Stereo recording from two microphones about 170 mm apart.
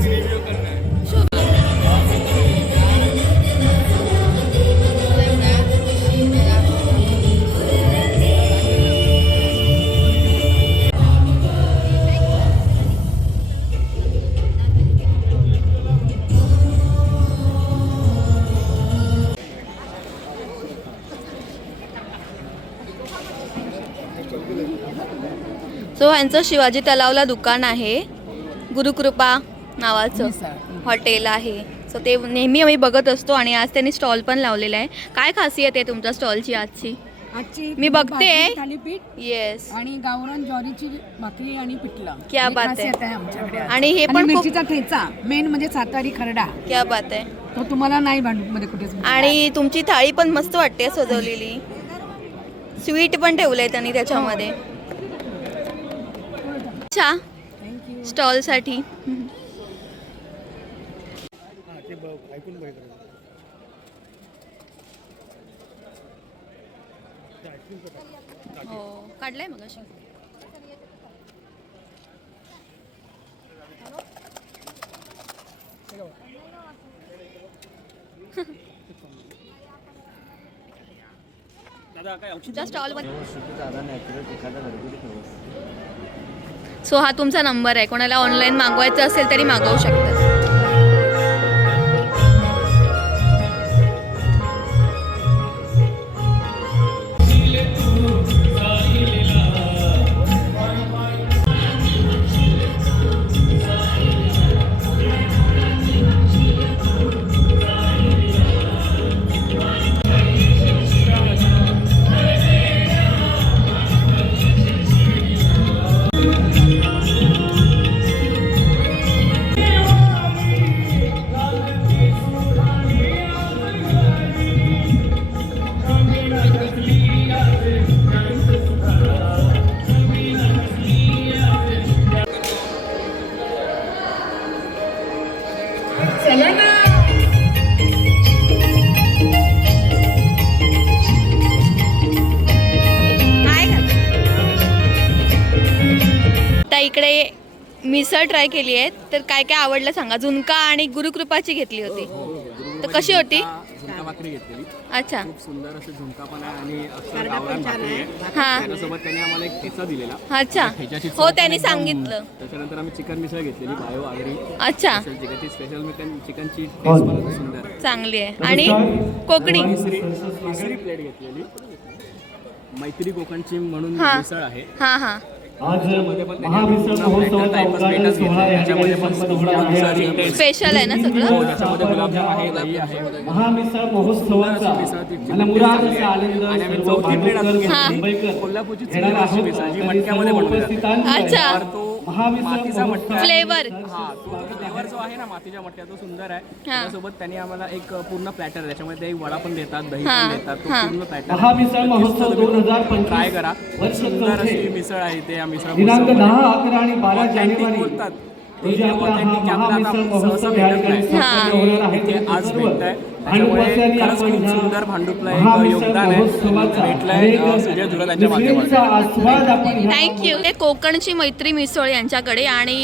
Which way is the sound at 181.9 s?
10° right (ahead or behind).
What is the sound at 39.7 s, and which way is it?
A woman's voice, 30° left (ahead or behind).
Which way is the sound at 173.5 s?
15° left (ahead or behind).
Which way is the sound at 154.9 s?
5° left (ahead or behind).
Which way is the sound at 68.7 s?
Centre (ahead or behind).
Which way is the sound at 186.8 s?
10° right (ahead or behind).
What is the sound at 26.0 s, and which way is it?
A woman's voice, centre (ahead or behind).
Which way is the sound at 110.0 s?
65° left (ahead or behind).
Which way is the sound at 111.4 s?
70° left (ahead or behind).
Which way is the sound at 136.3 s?
75° left (ahead or behind).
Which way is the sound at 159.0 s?
65° left (ahead or behind).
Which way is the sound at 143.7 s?
85° left.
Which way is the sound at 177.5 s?
Centre (ahead or behind).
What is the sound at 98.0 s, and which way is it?
Music, 60° left (ahead or behind).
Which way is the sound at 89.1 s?
5° left (ahead or behind).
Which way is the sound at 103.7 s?
55° left (ahead or behind).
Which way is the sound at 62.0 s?
45° right (ahead or behind).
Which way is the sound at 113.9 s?
65° left (ahead or behind).